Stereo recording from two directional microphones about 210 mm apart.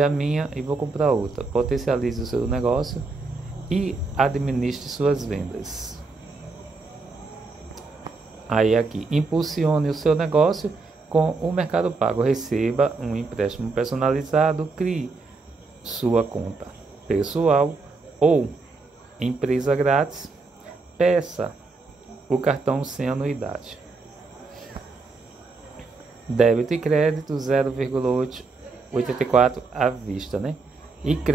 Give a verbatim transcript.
a minha e vou comprar outra. Potencialize o seu negócio e administre suas vendas. Aí aqui, impulsione o seu negócio com o Mercado Pago. Receba um empréstimo personalizado, crie sua conta pessoal ou empresa grátis, peça o cartão sem anuidade. Débito e crédito zero vírgula oitenta e quatro à vista, né? E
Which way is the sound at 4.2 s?
Centre (ahead or behind).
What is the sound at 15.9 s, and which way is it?
Speech, 5° right (ahead or behind).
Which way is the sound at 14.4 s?
35° right (ahead or behind).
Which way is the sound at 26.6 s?
Centre (ahead or behind).